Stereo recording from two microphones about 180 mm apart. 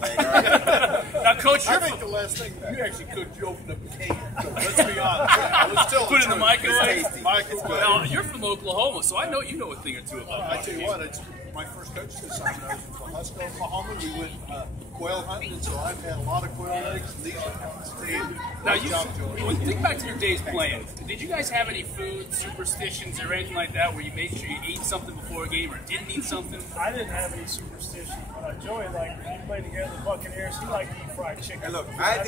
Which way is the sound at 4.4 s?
15° right (ahead or behind).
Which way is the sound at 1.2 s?
15° right (ahead or behind).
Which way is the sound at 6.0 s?
5° right (ahead or behind).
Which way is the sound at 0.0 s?
10° right (ahead or behind).